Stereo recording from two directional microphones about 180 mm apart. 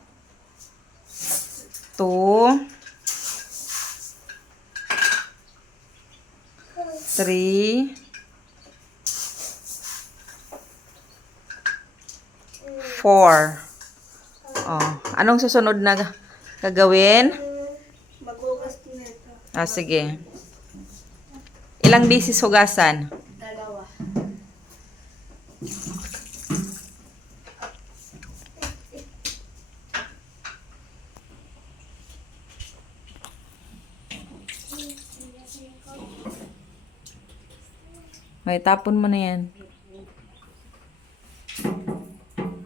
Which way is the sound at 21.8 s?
10° right (ahead or behind).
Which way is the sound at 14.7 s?
15° right (ahead or behind).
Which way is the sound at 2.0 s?
15° right (ahead or behind).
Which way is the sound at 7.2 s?
10° right (ahead or behind).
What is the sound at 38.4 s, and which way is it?
Speech, 35° left (ahead or behind).